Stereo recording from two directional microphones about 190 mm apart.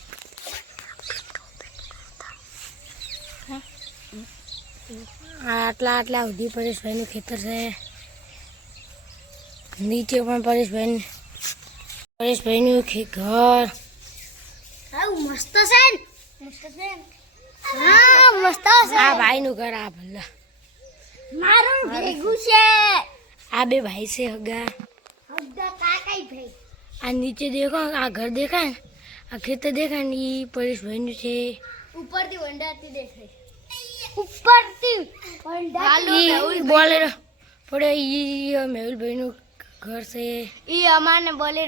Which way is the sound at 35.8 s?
20° right (ahead or behind).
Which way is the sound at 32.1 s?
20° left (ahead or behind).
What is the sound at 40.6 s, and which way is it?
Child singing, 20° right (ahead or behind).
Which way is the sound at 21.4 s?
25° right (ahead or behind).